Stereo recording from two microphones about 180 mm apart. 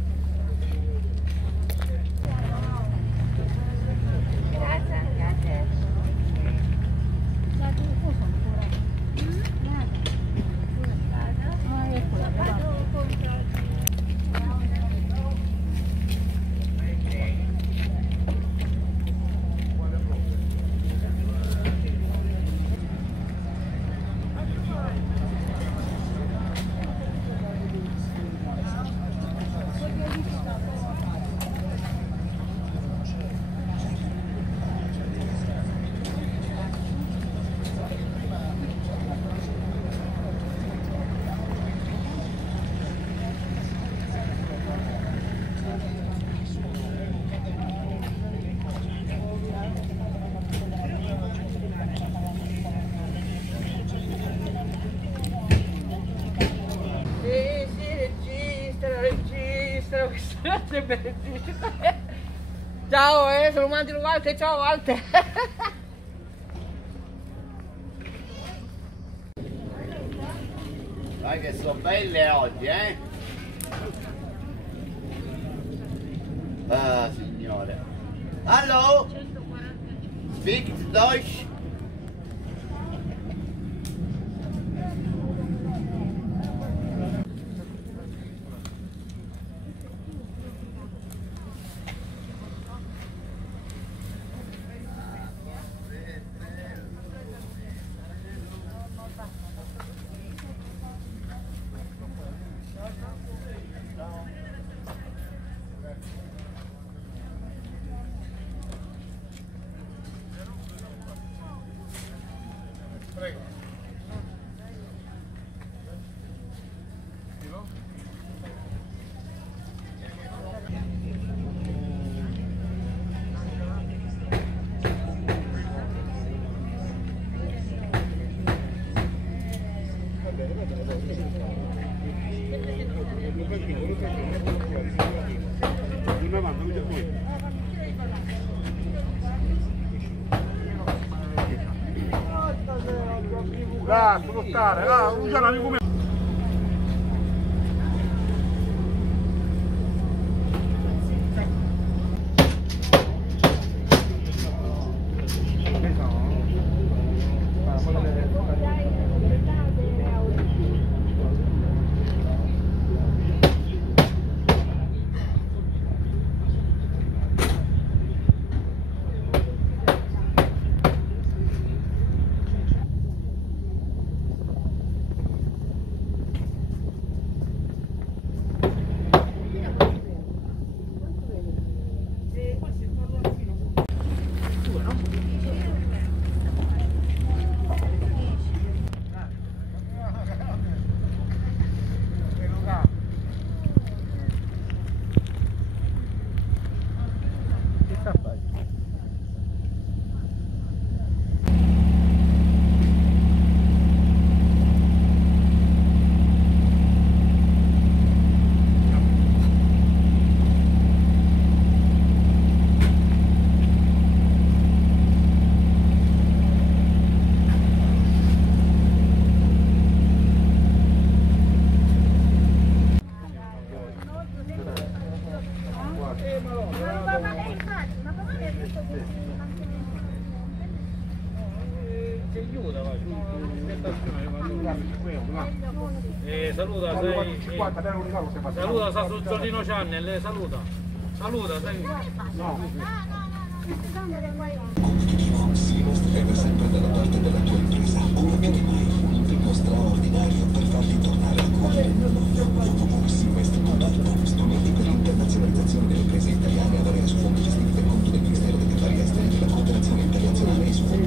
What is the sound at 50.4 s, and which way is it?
Vehicle, 50° left (ahead or behind).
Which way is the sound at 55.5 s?
55° left (ahead or behind).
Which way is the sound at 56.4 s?
40° left (ahead or behind).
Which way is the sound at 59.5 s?
5° left (ahead or behind).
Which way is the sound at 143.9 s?
20° right (ahead or behind).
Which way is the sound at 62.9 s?
Centre (ahead or behind).